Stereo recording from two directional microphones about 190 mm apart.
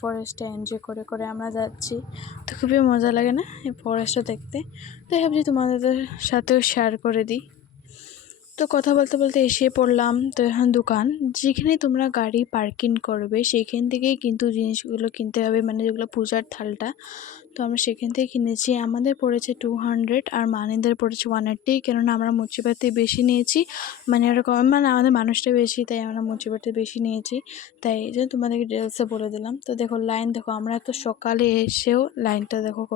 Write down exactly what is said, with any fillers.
ফরেস্টে enjoy করে করে আমরা যাচ্ছি। তো খুবই মজা লাগে না এই ফরেস্টটা দেখতে। তো ভাবছি তোমাদের সাথেও শেয়ার করে দিই। তো কথা বলতে বলতে এসে পড়লাম তো এখন দোকান, যেখানে তোমরা গাড়ি পার্কিং করবে সেখান থেকেই কিন্তু জিনিসগুলো কিনতে হবে, মানে যেগুলো পূজার থালটা। তো আমরা সেখান থেকে কিনেছি। আমাদের পড়েছে টু হান্ড্রেড আর মানিদের পড়েছে ওয়ান এইট্টি, কেননা আমরা মুচিপাতি বেশি নিয়েছি, মানে ওটা কম, মানে আমাদের মানুষটা বেশি তাই আমরা মুচিপাতি বেশি নিয়েছি। তাই এই যে তোমাদেরকে ডিটেলসে বলে দিলাম। তো দেখো লাইন দেখো, আমরা তো সকালে এসেও লাইনটা দেখো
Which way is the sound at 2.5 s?
45° left (ahead or behind).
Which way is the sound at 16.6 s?
45° left (ahead or behind).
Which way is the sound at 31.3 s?
50° left (ahead or behind).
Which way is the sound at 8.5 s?
40° left (ahead or behind).